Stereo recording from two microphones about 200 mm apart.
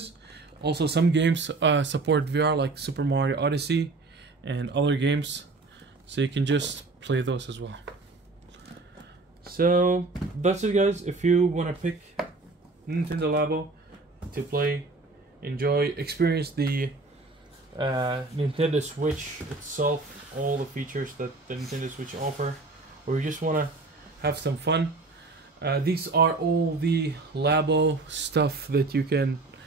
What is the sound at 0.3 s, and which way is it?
Speech, 55° right (ahead or behind).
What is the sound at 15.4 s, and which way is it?
Speech, 50° right (ahead or behind).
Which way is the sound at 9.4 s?
45° right (ahead or behind).